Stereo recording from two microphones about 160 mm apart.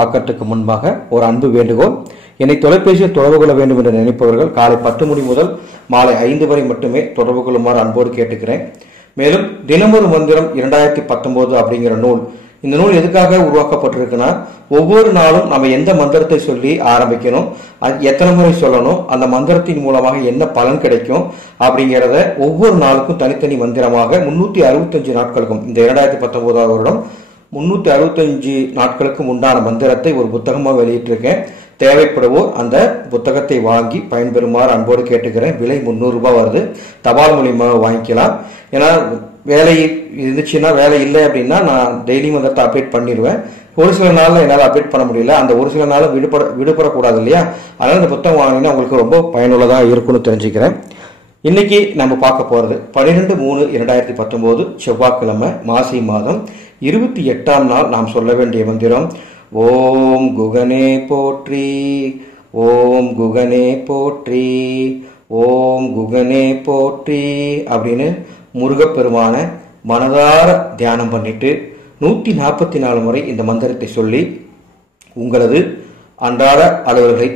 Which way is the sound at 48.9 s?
40° right (ahead or behind).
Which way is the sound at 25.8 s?
55° right (ahead or behind).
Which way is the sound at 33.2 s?
60° right (ahead or behind).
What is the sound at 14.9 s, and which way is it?
A man's voice, 55° right (ahead or behind).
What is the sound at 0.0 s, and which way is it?
A man's voice, 35° right (ahead or behind).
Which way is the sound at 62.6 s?
55° right (ahead or behind).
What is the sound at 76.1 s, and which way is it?
Speech, 60° right (ahead or behind).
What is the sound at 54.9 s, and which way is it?
A man's voice, 45° right (ahead or behind).